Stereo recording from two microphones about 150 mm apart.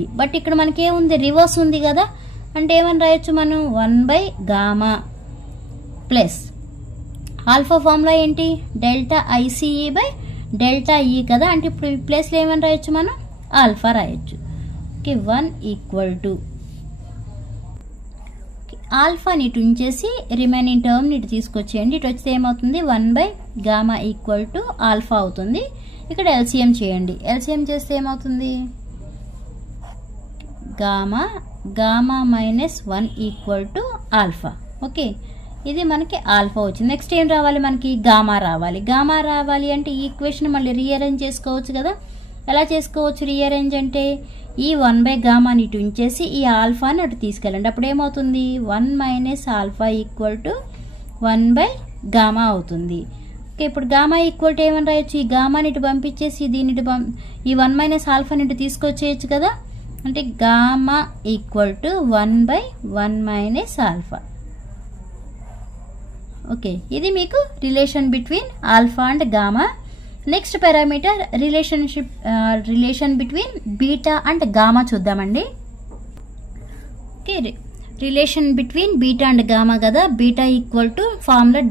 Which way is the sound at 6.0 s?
40° right (ahead or behind).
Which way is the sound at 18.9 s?
30° right (ahead or behind).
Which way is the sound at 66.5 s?
35° right (ahead or behind).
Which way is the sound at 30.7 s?
35° right (ahead or behind).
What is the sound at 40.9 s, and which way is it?
A woman's voice, 35° right (ahead or behind).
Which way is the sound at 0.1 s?
35° right (ahead or behind).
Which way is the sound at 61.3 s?
35° right (ahead or behind).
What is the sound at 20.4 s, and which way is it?
A woman's voice, 40° right (ahead or behind).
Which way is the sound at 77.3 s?
45° right (ahead or behind).